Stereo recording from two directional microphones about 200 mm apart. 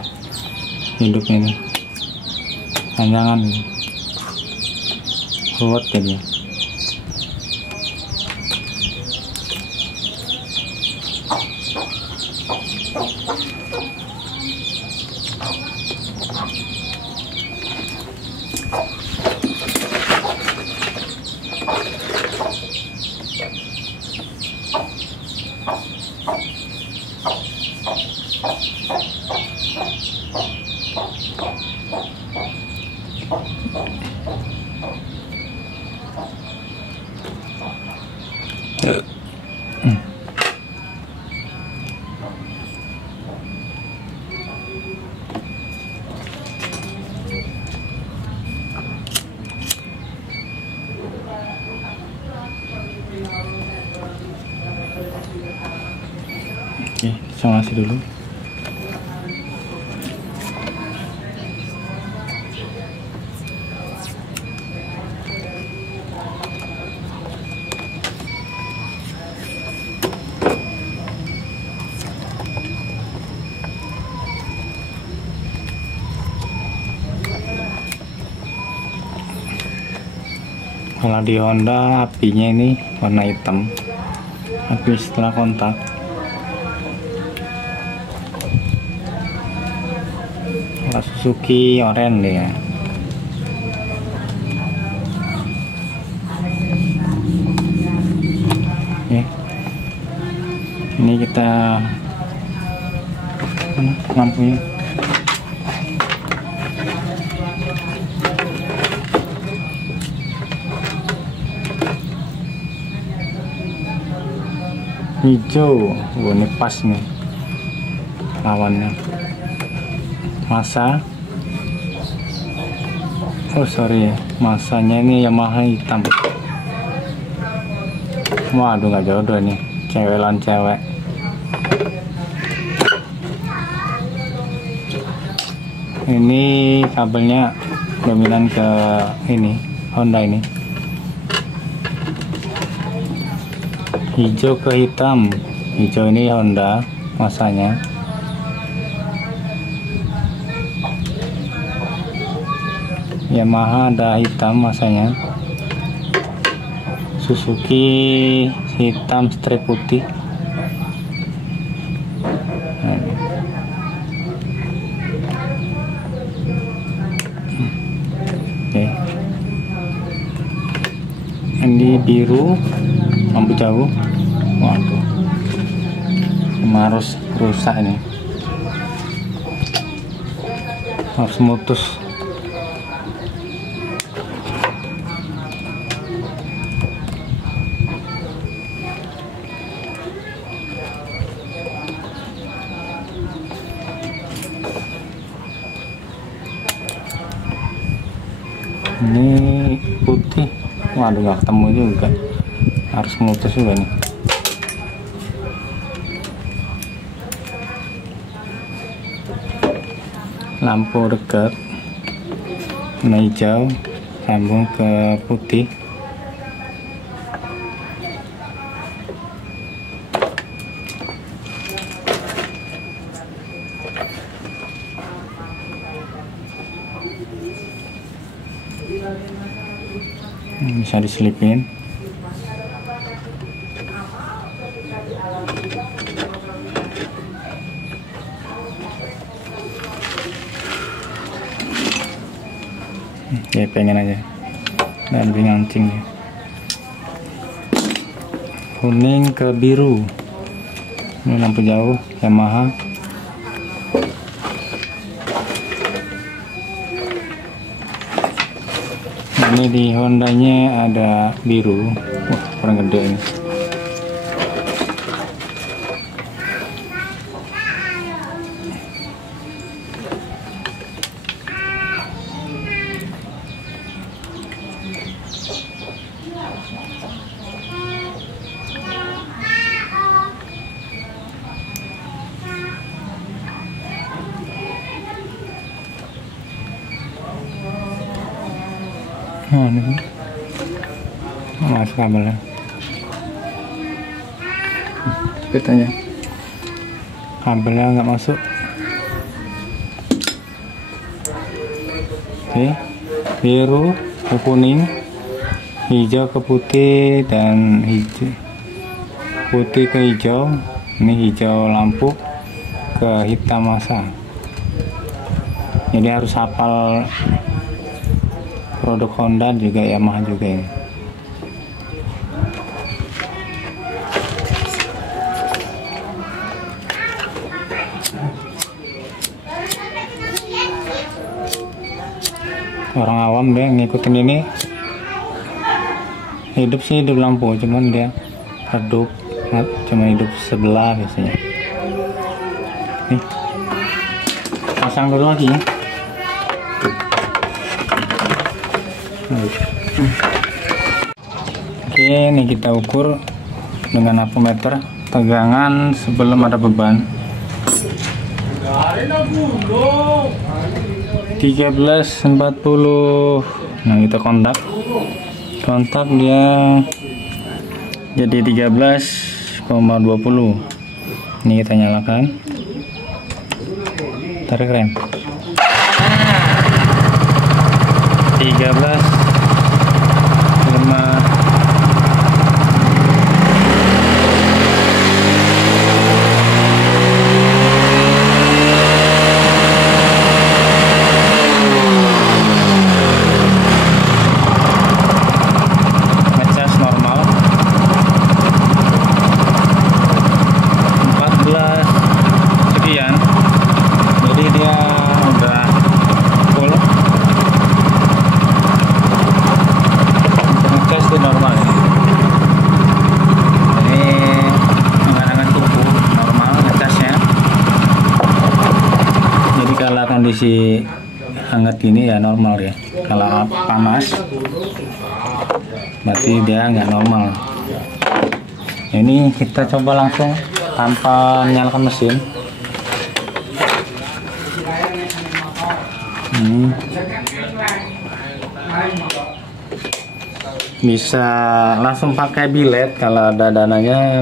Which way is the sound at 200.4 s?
25° left (ahead or behind).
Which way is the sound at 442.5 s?
15° left (ahead or behind).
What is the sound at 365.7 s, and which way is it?
Speech, 35° left (ahead or behind).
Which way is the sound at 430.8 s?
25° left (ahead or behind).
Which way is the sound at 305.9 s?
35° left (ahead or behind).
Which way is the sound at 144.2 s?
30° left (ahead or behind).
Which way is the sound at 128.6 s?
25° left (ahead or behind).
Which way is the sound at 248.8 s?
45° left (ahead or behind).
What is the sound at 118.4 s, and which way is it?
Speech, 30° left (ahead or behind).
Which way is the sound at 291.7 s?
40° left (ahead or behind).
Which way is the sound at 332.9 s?
35° left (ahead or behind).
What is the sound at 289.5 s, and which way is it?
Speech, 40° left (ahead or behind).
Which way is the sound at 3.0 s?
30° left (ahead or behind).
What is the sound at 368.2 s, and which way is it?
Speech, 40° left (ahead or behind).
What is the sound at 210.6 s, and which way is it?
Speech, 25° left (ahead or behind).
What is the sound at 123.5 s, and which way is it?
Speech, 30° left (ahead or behind).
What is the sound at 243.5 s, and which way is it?
Speech, 40° left (ahead or behind).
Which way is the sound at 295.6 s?
10° left (ahead or behind).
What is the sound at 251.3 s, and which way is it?
Speech, 35° left (ahead or behind).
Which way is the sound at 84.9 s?
35° left (ahead or behind).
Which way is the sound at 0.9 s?
35° left (ahead or behind).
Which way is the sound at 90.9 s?
40° left (ahead or behind).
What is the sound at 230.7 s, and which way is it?
Speech, 35° left (ahead or behind).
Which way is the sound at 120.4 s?
30° left (ahead or behind).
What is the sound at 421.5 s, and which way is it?
Speech, 55° left (ahead or behind).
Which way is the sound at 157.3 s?
30° left (ahead or behind).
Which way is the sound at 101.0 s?
30° left (ahead or behind).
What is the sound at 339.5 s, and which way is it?
Speech, 40° left (ahead or behind).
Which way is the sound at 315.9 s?
30° left (ahead or behind).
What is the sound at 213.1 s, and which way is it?
Speech, 35° left (ahead or behind).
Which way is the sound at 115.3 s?
25° left (ahead or behind).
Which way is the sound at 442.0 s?
Centre (ahead or behind).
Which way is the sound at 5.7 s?
30° left (ahead or behind).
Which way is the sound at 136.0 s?
30° left (ahead or behind).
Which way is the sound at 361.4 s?
25° left (ahead or behind).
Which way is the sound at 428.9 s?
20° left (ahead or behind).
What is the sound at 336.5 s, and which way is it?
Speech, 35° left (ahead or behind).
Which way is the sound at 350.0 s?
15° left (ahead or behind).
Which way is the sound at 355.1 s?
15° left (ahead or behind).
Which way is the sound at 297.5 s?
35° left (ahead or behind).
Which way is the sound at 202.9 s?
25° left (ahead or behind).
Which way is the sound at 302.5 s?
30° left (ahead or behind).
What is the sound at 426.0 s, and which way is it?
Speech, 50° left (ahead or behind).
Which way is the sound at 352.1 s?
35° left (ahead or behind).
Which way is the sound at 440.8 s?
25° right (ahead or behind).